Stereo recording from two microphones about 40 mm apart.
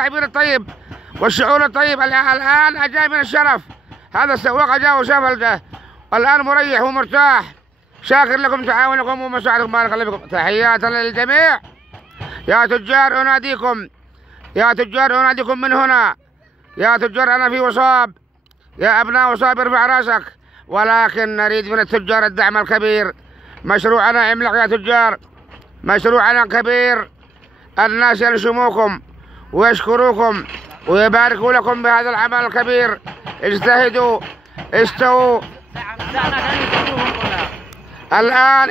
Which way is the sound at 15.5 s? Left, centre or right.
Centre.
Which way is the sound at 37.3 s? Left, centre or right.
Centre.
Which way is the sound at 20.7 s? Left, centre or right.
Centre.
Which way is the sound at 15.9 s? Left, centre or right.
Centre.